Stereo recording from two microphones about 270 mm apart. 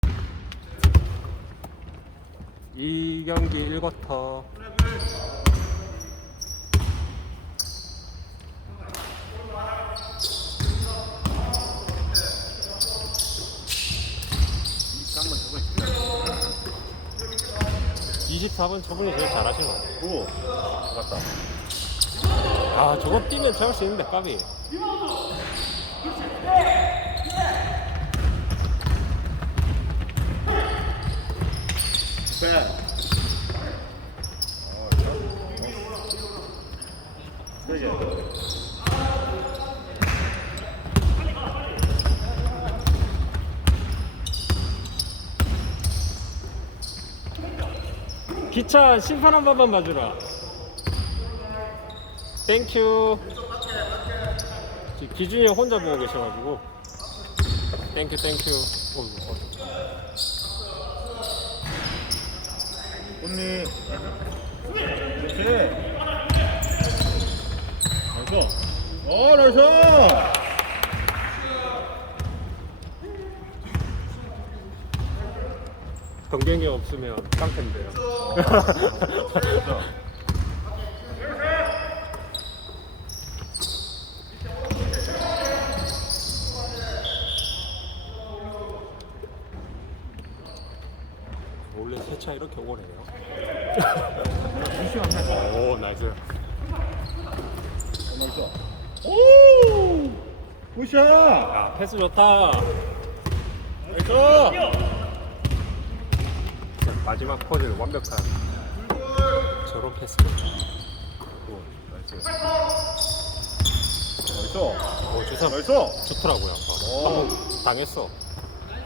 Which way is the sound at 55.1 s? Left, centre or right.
Left.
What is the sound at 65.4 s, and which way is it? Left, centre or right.
Speech, right.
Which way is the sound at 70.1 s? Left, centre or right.
Left.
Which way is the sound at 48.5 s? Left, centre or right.
Left.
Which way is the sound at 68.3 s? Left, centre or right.
Right.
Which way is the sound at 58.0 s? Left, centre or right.
Centre.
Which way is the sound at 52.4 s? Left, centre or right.
Centre.